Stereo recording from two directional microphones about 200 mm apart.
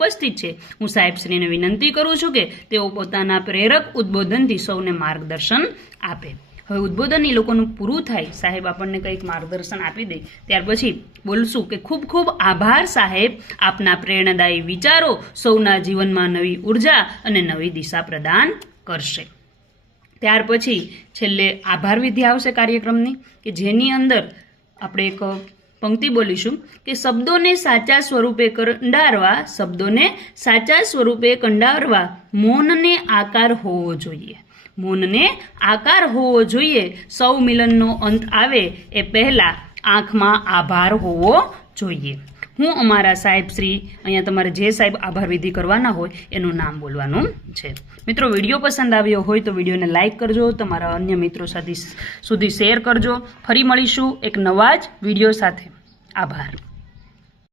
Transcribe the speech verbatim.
ઉપસ્થિત છે. હું સાહેબશ્રીને વિનંતી કરું છું કે તેઓ પોતાના પ્રેરક ઉદ્બોધનથી સૌને માર્ગદર્શન આપે. હવે ઉદ્બોધન એ લોકોનું પૂરું થાય, સાહેબ આપણને કંઈક માર્ગદર્શન આપી દે, ત્યાર પછી બોલશું કે ખૂબ ખૂબ આભાર સાહેબ, આપના પ્રેરણાદાયી વિચારો સૌના જીવનમાં નવી ઉર્જા અને નવી દિશા પ્રદાન કરશે. ત્યાર પછી છેલ્લે આભાર વિધિ આવશે કાર્યક્રમની, કે જેની અંદર આપણે એક પંક્તિ બોલીશું કે શબ્દોને સાચા સ્વરૂપે કંડારવા શબ્દોને સાચા સ્વરૂપે કંડારવા મૌનને આકાર હોવો જોઈએ. મૌનને આકાર હોવો જોઈએ. સૌ મિલનનો અંત આવે એ પહેલાં આંખમાં આભાર હોવો જોઈએ. હું અમારા સાહેબ શ્રી, અહીંયા તમારે જે સાહેબ આભાર વિધિ કરવાના હોય એનું નામ બોલવાનું છે. મિત્રો, વિડીયો પસંદ આવ્યો હોય તો વિડીયોને લાઇક કરજો, તમારા અન્ય મિત્રો સાથે સુધી શેર કરજો. ફરી મળીશું એક નવા જ વિડીયો સાથે. આભાર.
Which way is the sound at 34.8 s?
35° left (ahead or behind).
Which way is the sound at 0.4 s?
40° left (ahead or behind).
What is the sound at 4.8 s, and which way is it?
Speech, 35° left (ahead or behind).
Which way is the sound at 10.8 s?
40° left (ahead or behind).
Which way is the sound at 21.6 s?
35° left (ahead or behind).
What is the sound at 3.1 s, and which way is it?
Speech, 45° left (ahead or behind).